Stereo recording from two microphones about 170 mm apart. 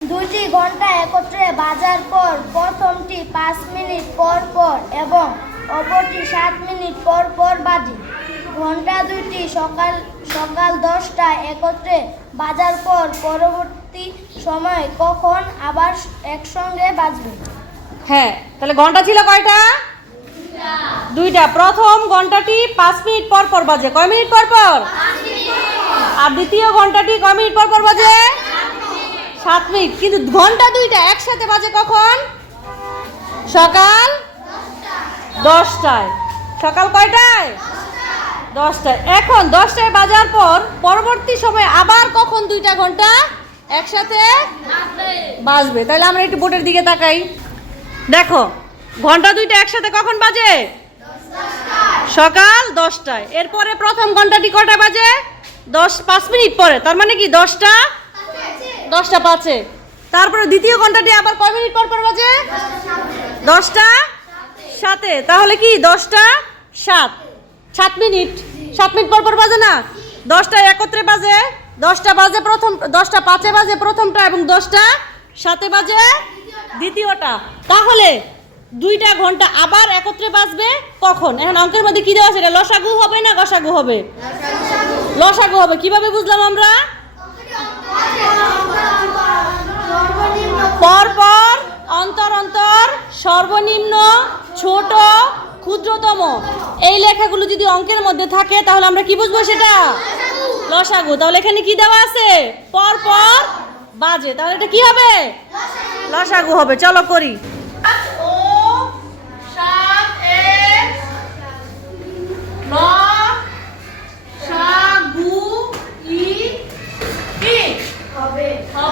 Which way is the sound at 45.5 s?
15° left (ahead or behind).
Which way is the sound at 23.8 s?
15° left (ahead or behind).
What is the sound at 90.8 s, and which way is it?
A woman's voice, 15° left (ahead or behind).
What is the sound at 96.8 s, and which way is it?
A woman's voice, 25° left (ahead or behind).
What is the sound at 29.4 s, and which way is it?
A woman's voice, 5° left (ahead or behind).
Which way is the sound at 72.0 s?
10° left (ahead or behind).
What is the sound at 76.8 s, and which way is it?
A woman's voice, 10° left (ahead or behind).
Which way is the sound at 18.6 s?
5° left (ahead or behind).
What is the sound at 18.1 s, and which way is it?
A woman's voice, 20° left (ahead or behind).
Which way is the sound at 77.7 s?
40° left (ahead or behind).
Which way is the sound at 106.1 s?
15° left (ahead or behind).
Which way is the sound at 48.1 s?
10° left (ahead or behind).